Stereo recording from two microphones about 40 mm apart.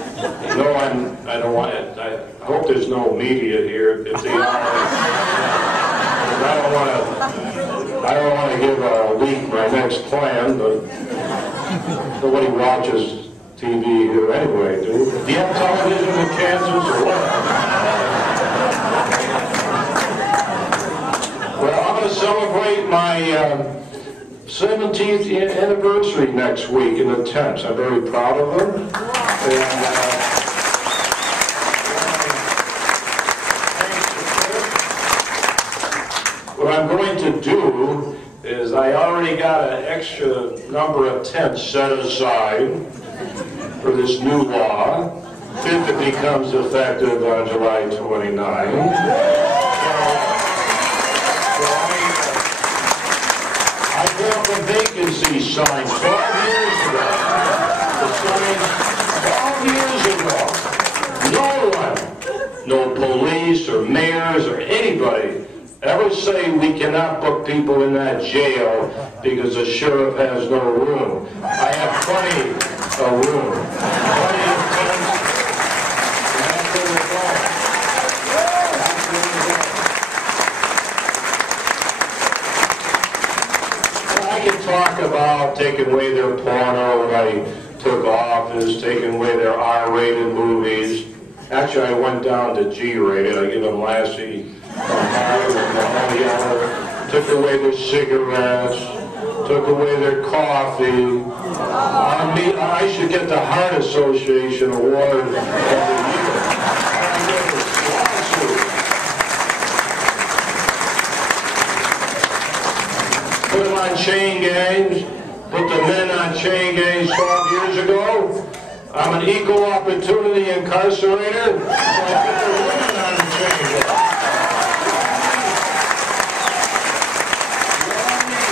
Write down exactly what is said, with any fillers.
No, I'm, I don't want it. I hope there's no media here. If they are, I don't want to. I don't want to give a leak my next plan, but nobody watches T V here anyway. Do, do you have television in Kansas or what? Well, I'm going to celebrate my uh, seventeenth anniversary next week in the Temps. I'm very proud of them. And, uh, what I'm going to do is I already got an extra number of tents set aside for this new law, if it becomes effective on July twenty-ninth. So, so I, I bought the vacancy sign twelve years ago. The sign twelve years ago. No one, no police or mayors or anybody ever say we cannot put people in that jail because the sheriff has no room. I have plenty of room. Plenty of tents. And that's where we're going. That's where we're going. Well, I can talk about taking away their porno when I took office, taking away their R rated movies. Actually, I went down to G rated. I gave them Lassie. Took away their cigarettes, took away their coffee. I mean, I should get the Heart Association Award of the Year. Put them on chain gangs, put the men on chain gangs twelve years ago. I'm an equal opportunity incarcerator, so I put the women on the chain gangs.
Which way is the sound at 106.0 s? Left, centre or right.
Centre.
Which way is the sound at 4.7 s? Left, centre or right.
Left.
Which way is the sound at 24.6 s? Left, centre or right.
Centre.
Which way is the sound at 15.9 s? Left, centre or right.
Centre.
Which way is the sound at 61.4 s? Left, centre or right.
Centre.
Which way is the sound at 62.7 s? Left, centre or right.
Centre.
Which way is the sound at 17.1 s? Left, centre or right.
Left.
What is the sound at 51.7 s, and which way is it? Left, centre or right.
Run, centre.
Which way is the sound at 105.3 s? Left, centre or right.
Left.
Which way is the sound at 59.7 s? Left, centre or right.
Centre.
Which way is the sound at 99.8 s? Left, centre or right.
Centre.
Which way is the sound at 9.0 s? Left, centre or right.
Centre.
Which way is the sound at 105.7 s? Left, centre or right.
Centre.